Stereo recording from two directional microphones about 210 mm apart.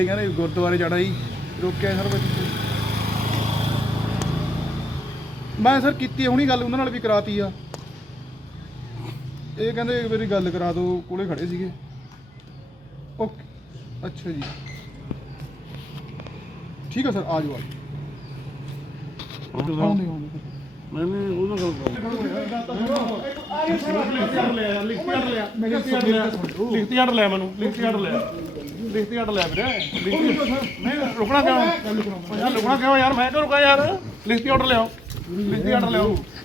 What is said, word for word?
ਕਹਿੰਦੇ ਗੁਰਦੁਆਰੇ ਜਾਣਾ ਜੀ, ਰੋਕਿਆ ਸਰ ਵਿੱਚ। ਮੈਂ ਸਰ ਕੀਤੀ ਹੁਣੀ ਗੱਲ ਉਹਨਾਂ ਨਾਲ ਵੀ ਕਰਾਤੀ ਆ, ਇਹ ਕਹਿੰਦੇ ਮੇਰੀ ਗੱਲ ਕਰਾ ਦਿਓ, ਕੋਲੇ ਖੜੇ ਸੀਗੇ। ਓਕੇ ਅੱਛਾ ਜੀ ਠੀਕ ਹੈ ਸਰ, ਆ ਜਾਓ ਆ ਜਾਓ। ਆਉਂਦੇ ਆਉਂਦੇ ਮੈਂ ਉਹਨਾਂ ਗੱਲ ਲਿਖਤੀ ਹੱਟ ਲਿਆ ਮੈਨੂੰ, ਲਿਖਤੀ ਹੱਟ ਲਿਆ, ਲਿਖਤੀ ਹੱਟ ਲਿਆ ਵੀਰੇ। ਨਹੀਂ ਰੁਕਣਾ ਕਿਉਂ, ਰੁਕਣਾ ਕਿਉਂ ਯਾਰ, ਮੈਂ ਕਿਉਂ ਰੁਕਾਂ ਯਾਰ? ਲਿਖਤੀ ਆਰਡਰ ਲਿਆਓ, ਲਿਖਤੀ ਆਰਡਰ ਲਿਆਓ।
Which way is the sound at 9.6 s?
5° left (ahead or behind).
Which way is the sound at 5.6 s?
5° left (ahead or behind).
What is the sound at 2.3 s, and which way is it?
Vehicle, 60° right (ahead or behind).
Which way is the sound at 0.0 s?
10° left (ahead or behind).